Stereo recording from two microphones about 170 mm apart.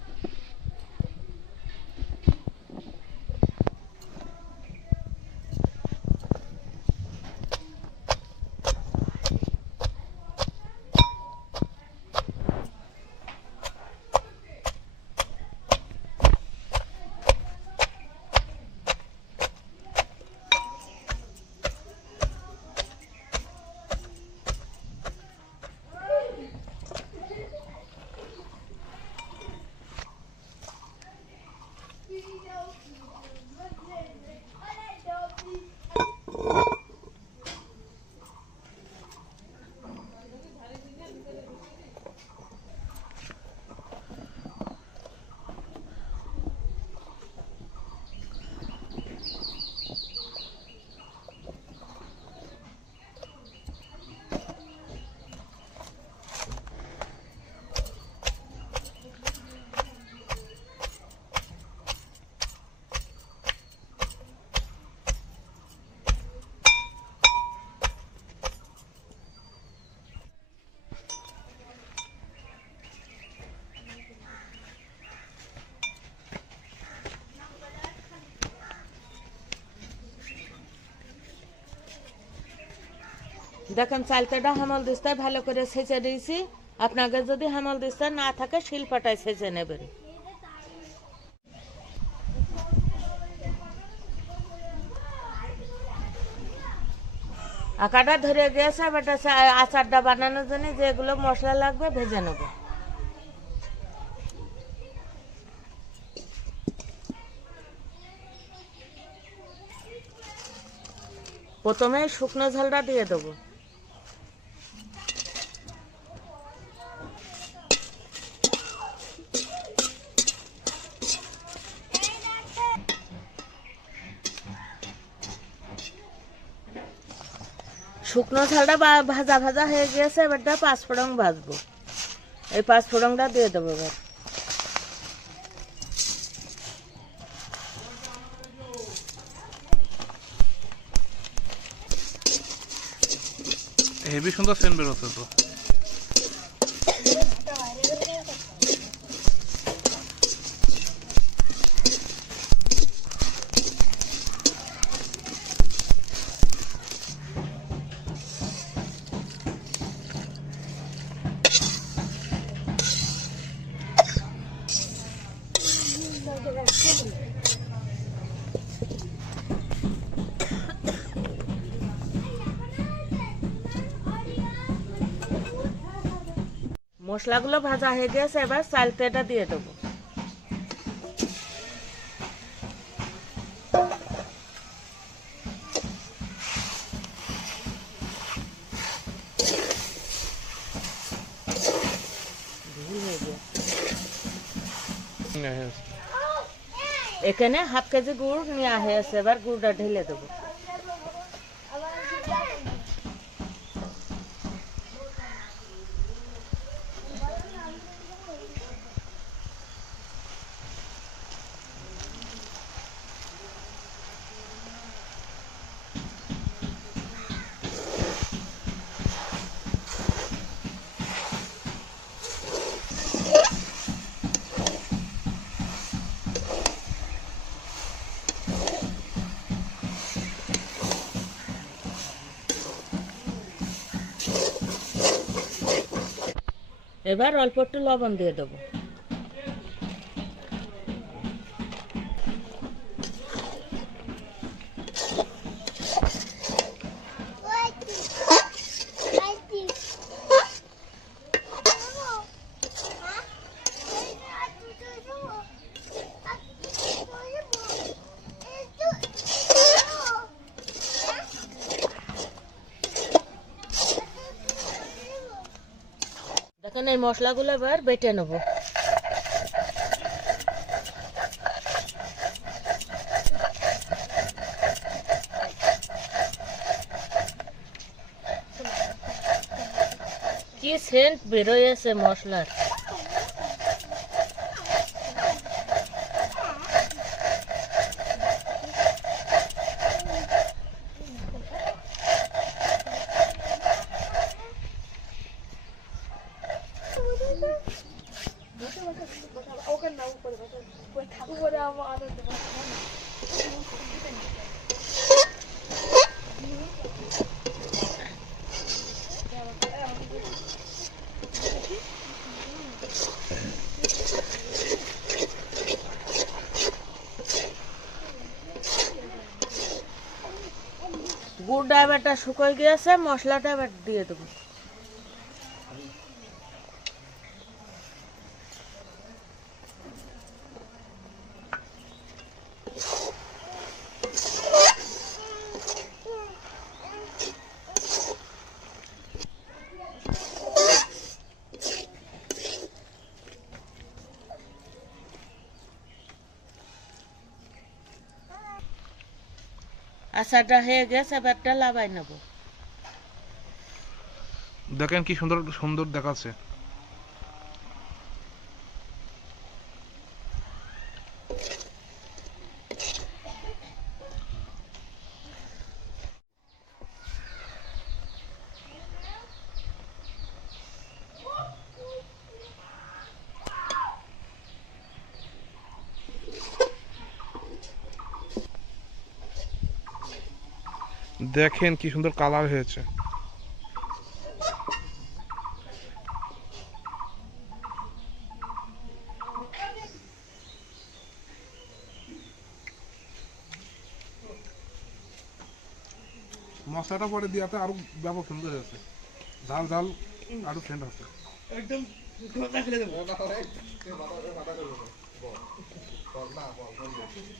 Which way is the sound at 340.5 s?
Centre (ahead or behind).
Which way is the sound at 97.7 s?
15° right (ahead or behind).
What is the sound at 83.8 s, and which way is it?
A woman's voice, 15° left (ahead or behind).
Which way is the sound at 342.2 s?
Centre (ahead or behind).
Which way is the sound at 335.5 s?
25° right (ahead or behind).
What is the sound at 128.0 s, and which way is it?
Speech, centre (ahead or behind).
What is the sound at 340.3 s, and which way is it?
Goat, 25° right (ahead or behind).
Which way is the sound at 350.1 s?
90° right.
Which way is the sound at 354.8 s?
5° right (ahead or behind).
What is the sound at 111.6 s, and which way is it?
Speech, 20° right (ahead or behind).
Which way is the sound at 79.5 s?
50° left (ahead or behind).